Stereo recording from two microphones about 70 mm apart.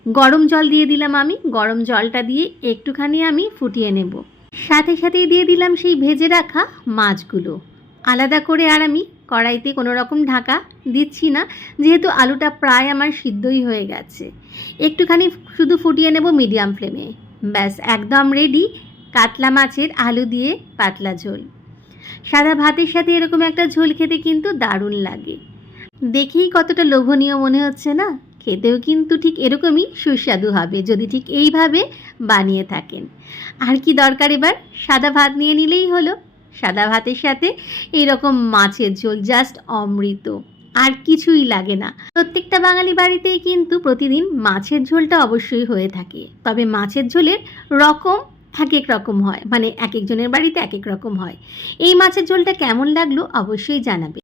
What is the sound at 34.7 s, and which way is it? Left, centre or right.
A woman's voice, left.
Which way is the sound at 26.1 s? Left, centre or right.
Left.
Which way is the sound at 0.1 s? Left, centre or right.
Left.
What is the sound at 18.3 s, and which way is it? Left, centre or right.
A woman's voice, left.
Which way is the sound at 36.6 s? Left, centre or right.
Left.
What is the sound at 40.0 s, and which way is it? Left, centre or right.
A woman's voice, left.